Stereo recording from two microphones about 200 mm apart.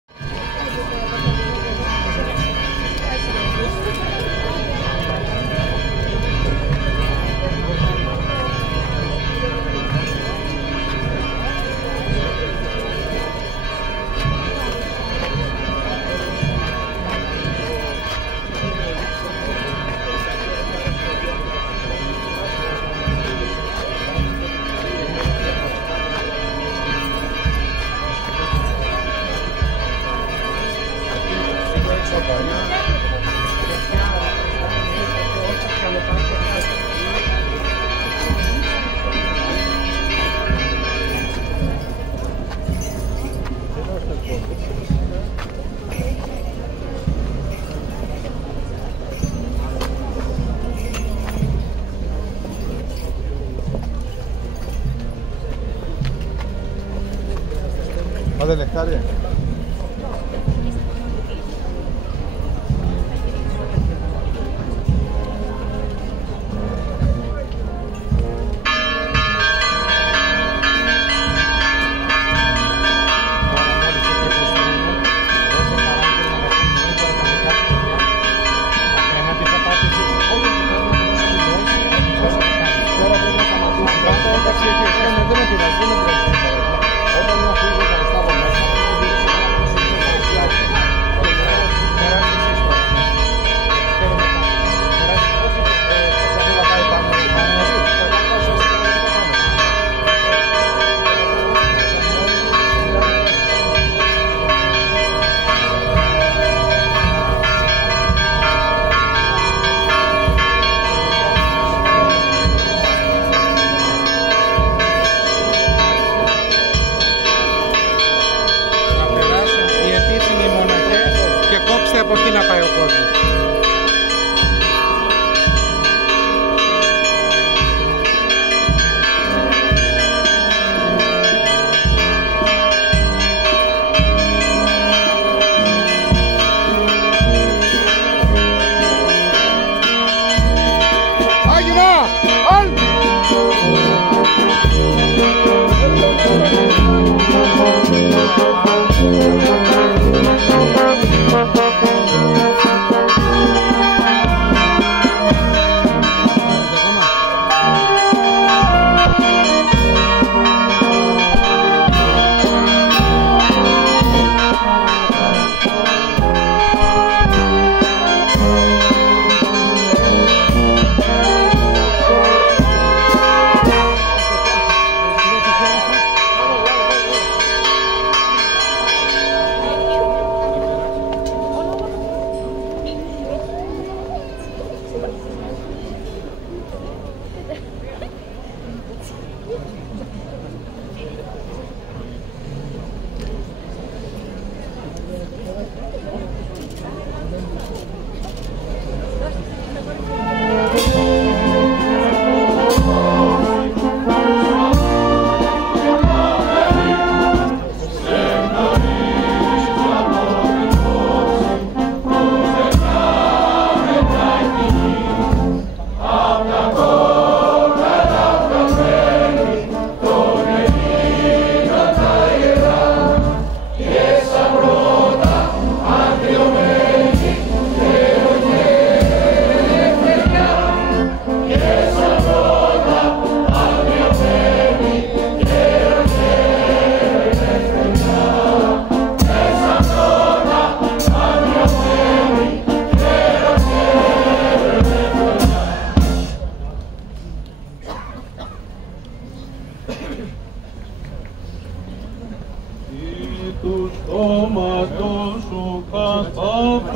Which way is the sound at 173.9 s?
15° right (ahead or behind).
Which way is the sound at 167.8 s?
15° right (ahead or behind).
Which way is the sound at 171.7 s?
25° right (ahead or behind).